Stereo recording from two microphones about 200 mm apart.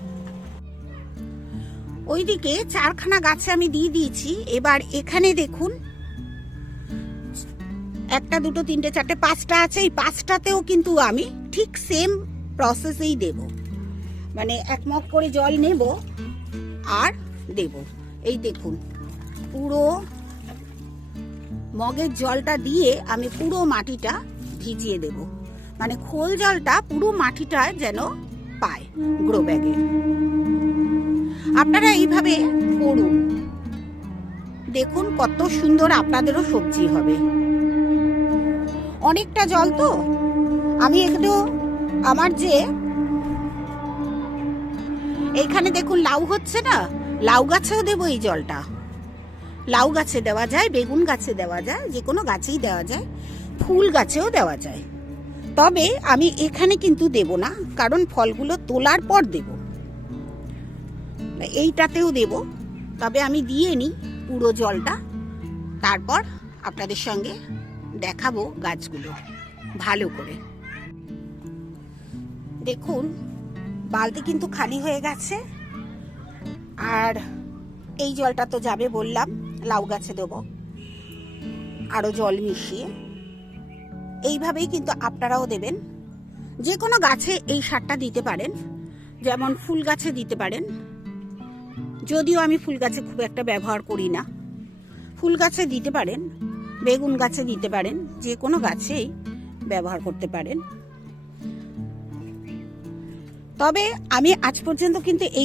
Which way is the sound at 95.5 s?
Centre (ahead or behind).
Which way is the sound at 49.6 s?
Centre (ahead or behind).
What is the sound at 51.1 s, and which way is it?
Speech, 15° left (ahead or behind).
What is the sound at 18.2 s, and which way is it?
Speech, 5° left (ahead or behind).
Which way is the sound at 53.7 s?
5° left (ahead or behind).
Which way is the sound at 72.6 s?
Centre (ahead or behind).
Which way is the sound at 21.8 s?
10° left (ahead or behind).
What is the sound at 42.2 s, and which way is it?
Music, centre (ahead or behind).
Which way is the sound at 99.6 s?
10° right (ahead or behind).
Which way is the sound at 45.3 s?
Centre (ahead or behind).